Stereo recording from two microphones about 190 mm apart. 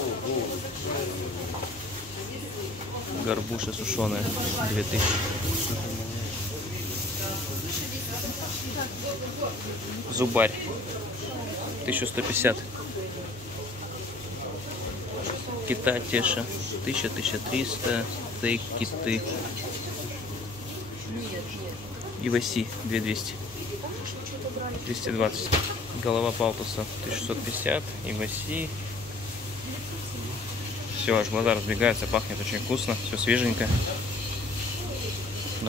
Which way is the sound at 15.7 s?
10° right (ahead or behind).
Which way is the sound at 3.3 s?
5° right (ahead or behind).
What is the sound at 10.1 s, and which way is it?
Speech, 10° right (ahead or behind).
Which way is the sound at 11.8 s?
10° right (ahead or behind).